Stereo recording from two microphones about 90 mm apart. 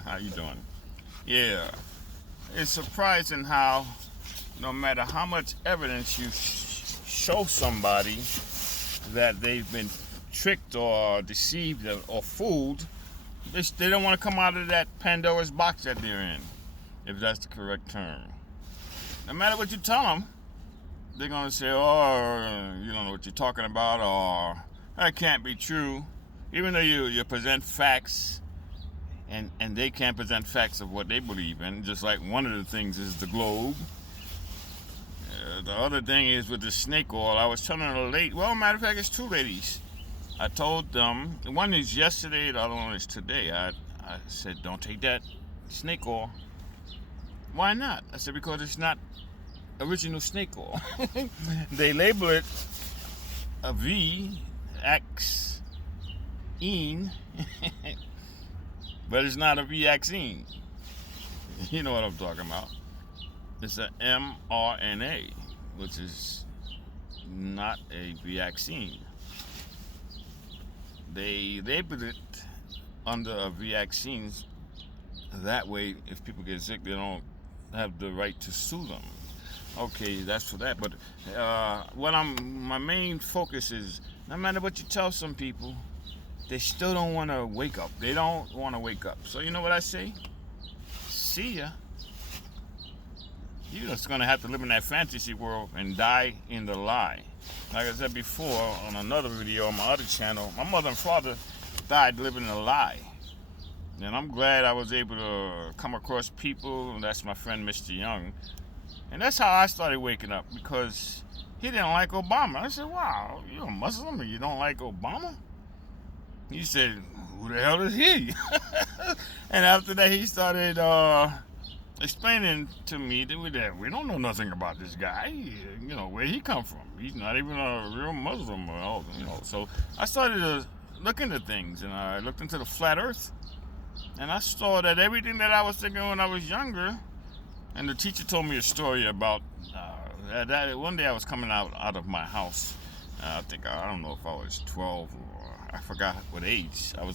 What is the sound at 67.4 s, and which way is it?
Speech, 15° left (ahead or behind).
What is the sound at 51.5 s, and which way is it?
Speech, 30° left (ahead or behind).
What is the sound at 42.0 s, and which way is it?
Speech, 15° left (ahead or behind).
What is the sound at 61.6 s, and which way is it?
Speech, 10° left (ahead or behind).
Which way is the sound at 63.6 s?
15° left (ahead or behind).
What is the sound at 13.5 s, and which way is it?
Speech, 15° left (ahead or behind).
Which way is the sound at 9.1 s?
30° left (ahead or behind).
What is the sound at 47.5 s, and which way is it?
Speech, 20° left (ahead or behind).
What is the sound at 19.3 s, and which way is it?
Speech, 15° left (ahead or behind).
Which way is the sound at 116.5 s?
15° left (ahead or behind).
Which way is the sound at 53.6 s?
20° left (ahead or behind).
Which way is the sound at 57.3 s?
15° left (ahead or behind).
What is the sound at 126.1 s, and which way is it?
Speech, 15° left (ahead or behind).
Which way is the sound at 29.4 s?
15° left (ahead or behind).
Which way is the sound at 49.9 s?
10° left (ahead or behind).